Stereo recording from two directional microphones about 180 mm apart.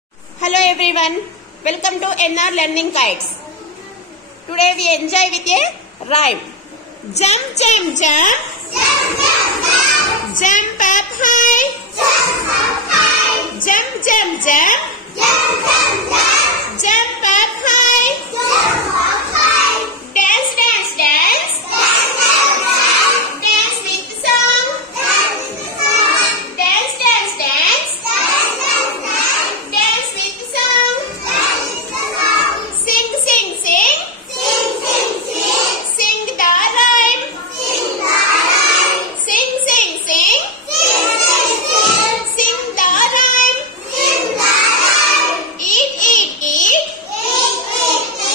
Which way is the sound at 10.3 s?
45° left (ahead or behind).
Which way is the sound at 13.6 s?
50° left (ahead or behind).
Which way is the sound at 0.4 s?
40° left (ahead or behind).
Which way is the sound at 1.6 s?
40° left (ahead or behind).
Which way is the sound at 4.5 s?
35° left (ahead or behind).